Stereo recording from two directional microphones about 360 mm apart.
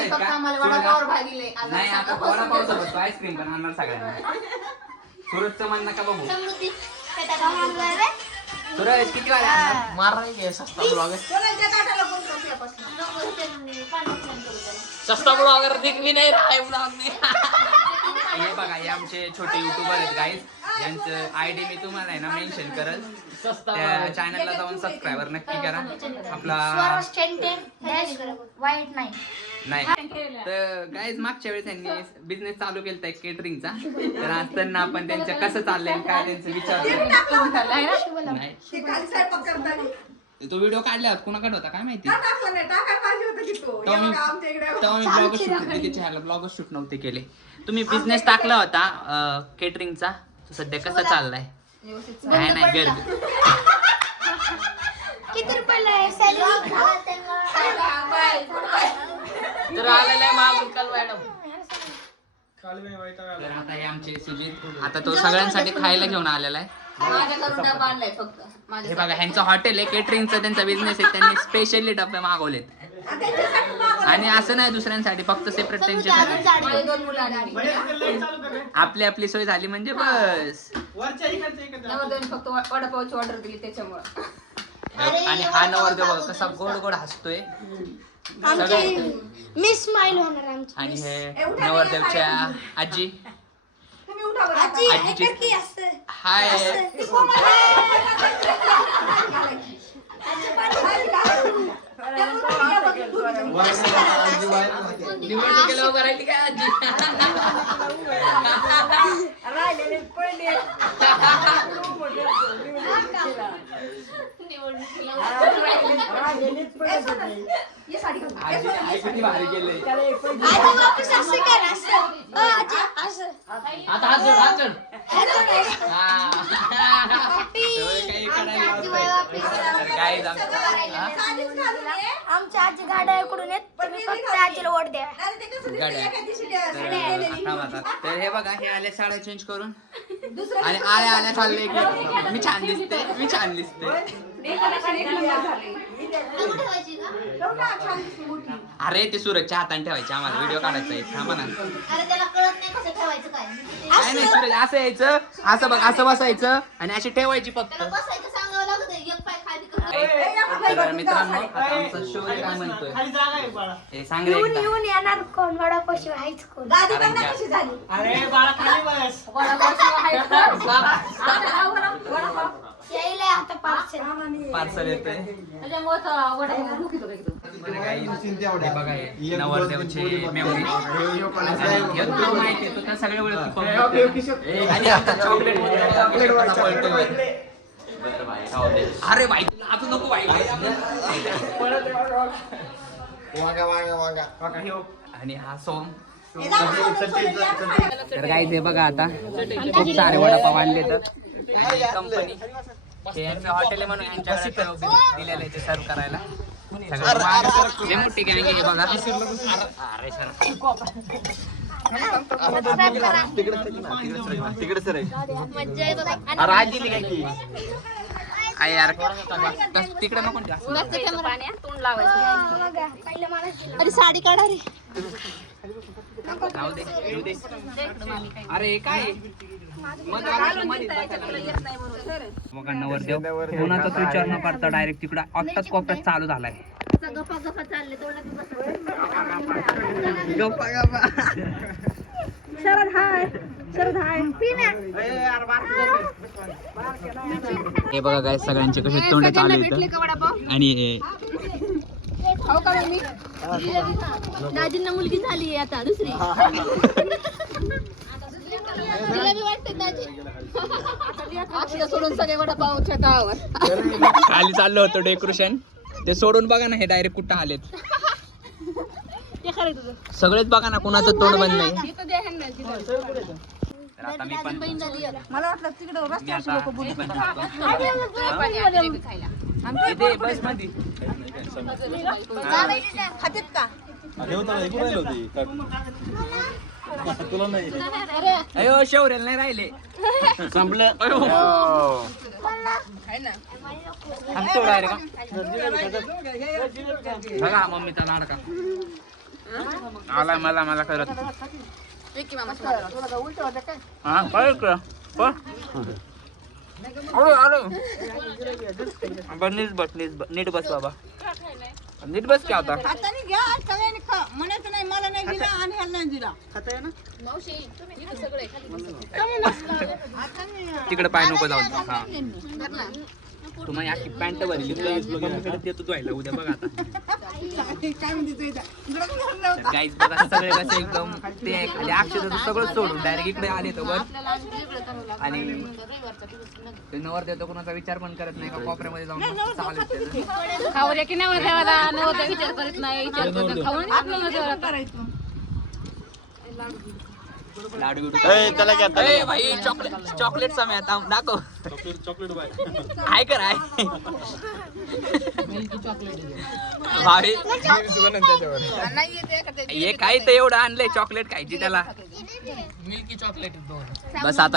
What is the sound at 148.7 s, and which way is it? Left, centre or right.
A man's voice, centre.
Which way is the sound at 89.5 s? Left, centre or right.
Centre.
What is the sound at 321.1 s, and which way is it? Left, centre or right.
Speech, left.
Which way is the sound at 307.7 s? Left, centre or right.
Left.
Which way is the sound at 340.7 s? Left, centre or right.
Centre.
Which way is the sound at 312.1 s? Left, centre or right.
Centre.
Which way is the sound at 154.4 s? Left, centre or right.
Centre.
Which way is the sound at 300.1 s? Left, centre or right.
Centre.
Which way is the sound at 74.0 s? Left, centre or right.
Centre.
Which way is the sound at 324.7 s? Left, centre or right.
Centre.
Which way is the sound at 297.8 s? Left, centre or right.
Right.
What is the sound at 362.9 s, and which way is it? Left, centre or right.
Speech, left.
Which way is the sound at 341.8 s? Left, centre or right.
Centre.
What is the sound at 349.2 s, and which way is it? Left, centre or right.
Speech, centre.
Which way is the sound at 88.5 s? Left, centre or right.
Centre.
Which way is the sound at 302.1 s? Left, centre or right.
Centre.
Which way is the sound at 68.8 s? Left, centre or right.
Centre.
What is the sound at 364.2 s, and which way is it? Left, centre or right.
Speech, centre.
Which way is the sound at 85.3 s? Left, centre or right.
Centre.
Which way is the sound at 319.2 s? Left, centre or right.
Left.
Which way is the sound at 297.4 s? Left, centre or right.
Centre.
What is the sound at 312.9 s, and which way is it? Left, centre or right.
A woman's voice, right.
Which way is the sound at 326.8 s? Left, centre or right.
Centre.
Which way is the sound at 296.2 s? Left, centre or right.
Left.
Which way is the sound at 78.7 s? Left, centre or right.
Centre.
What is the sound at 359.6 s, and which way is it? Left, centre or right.
Speech, centre.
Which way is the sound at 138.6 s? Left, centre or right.
Right.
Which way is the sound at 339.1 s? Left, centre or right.
Centre.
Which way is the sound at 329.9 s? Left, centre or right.
Centre.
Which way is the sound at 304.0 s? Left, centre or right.
Centre.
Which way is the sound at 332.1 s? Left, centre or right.
Centre.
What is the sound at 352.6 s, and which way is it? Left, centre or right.
Speech, centre.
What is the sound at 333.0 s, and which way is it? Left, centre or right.
Speech, centre.